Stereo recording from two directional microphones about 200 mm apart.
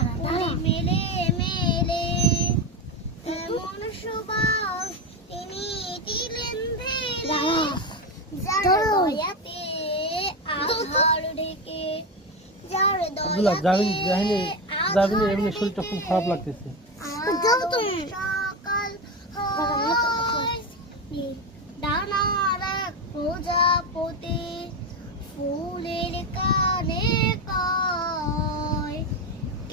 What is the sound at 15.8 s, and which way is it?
Speech, 15° left (ahead or behind).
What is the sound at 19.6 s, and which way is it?
Child singing, 20° left (ahead or behind).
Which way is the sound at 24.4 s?
25° left (ahead or behind).